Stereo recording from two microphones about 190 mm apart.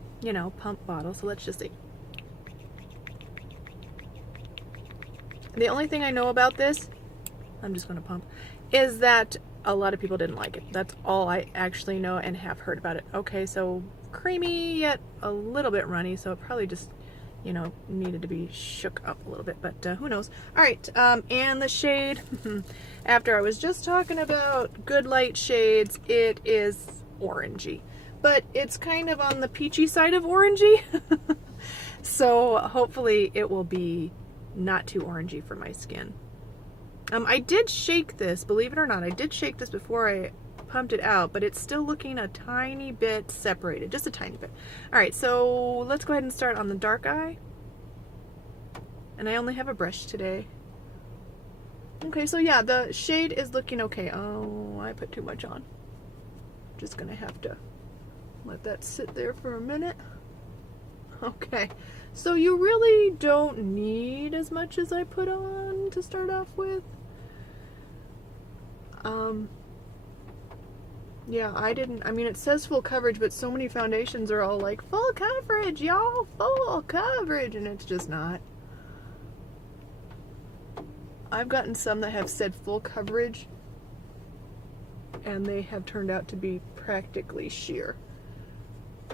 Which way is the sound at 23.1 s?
5° left (ahead or behind).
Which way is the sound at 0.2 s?
10° left (ahead or behind).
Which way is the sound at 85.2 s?
20° left (ahead or behind).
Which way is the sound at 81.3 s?
15° left (ahead or behind).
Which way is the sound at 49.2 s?
10° left (ahead or behind).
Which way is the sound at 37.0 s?
10° left (ahead or behind).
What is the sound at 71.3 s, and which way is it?
Speech, 20° left (ahead or behind).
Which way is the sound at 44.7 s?
10° left (ahead or behind).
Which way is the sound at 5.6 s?
5° left (ahead or behind).